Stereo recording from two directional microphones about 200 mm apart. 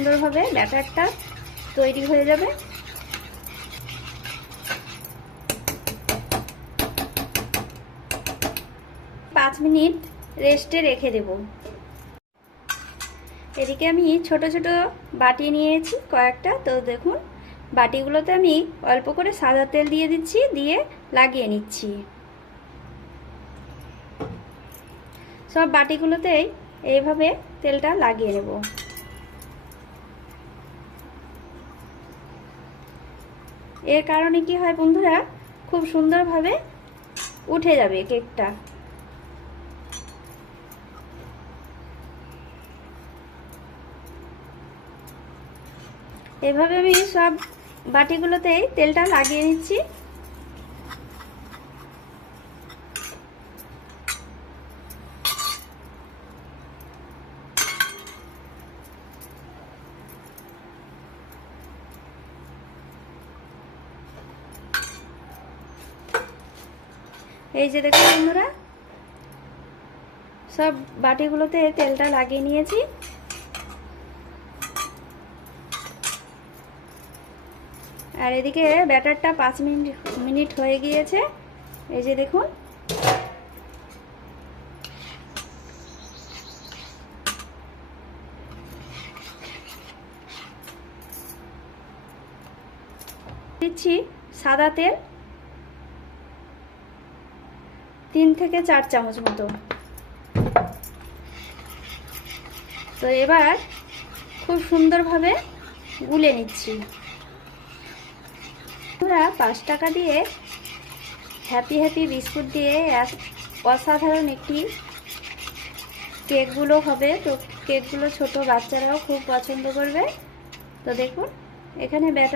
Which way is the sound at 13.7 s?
45° left (ahead or behind).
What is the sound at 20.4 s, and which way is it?
A woman's voice, 45° left (ahead or behind).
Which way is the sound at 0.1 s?
45° left (ahead or behind).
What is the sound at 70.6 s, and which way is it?
A woman's voice, 45° left (ahead or behind).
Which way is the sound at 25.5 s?
45° left (ahead or behind).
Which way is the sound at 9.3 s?
45° left (ahead or behind).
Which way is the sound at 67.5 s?
50° left (ahead or behind).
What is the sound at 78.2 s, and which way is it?
A woman's voice, 45° left (ahead or behind).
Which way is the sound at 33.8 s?
45° left (ahead or behind).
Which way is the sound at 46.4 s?
45° left (ahead or behind).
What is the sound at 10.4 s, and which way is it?
A woman's voice, 45° left (ahead or behind).